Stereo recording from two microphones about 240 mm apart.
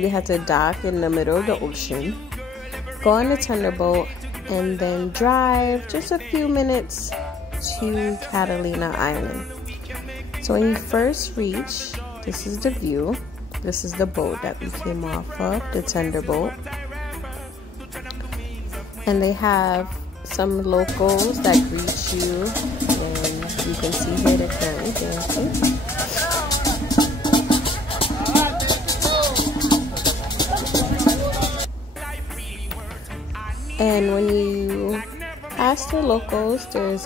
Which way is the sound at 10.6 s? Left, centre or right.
Centre.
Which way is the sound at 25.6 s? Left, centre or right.
Centre.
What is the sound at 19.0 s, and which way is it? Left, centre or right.
A woman's voice, centre.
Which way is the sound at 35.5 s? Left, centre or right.
Centre.